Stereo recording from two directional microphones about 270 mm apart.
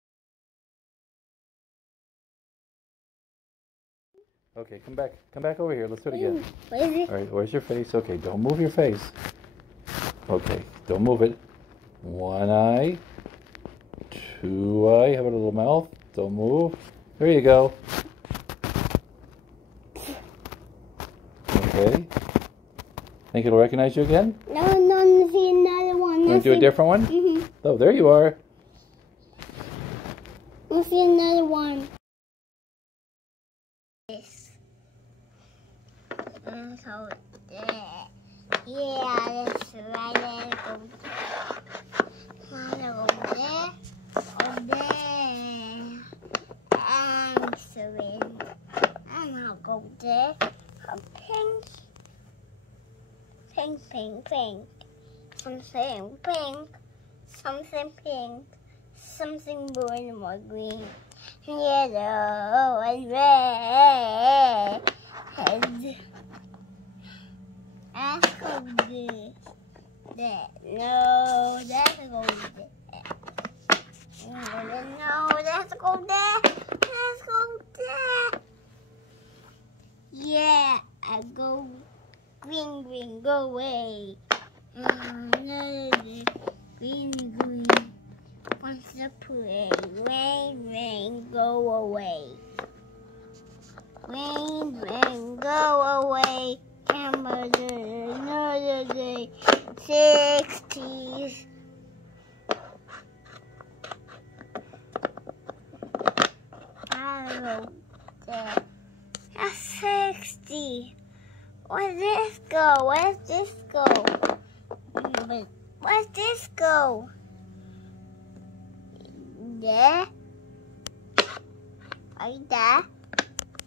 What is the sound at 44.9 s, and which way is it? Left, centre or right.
Baby cry, left.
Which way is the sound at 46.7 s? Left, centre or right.
Left.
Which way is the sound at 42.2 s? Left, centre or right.
Centre.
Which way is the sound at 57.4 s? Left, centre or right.
Centre.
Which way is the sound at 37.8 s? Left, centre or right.
Centre.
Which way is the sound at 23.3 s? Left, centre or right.
Centre.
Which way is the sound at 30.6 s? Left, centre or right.
Centre.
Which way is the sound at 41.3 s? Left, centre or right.
Centre.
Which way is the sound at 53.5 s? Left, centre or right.
Left.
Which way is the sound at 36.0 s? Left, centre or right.
Centre.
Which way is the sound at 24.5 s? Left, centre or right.
Centre.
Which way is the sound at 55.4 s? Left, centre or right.
Centre.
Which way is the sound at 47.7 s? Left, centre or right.
Left.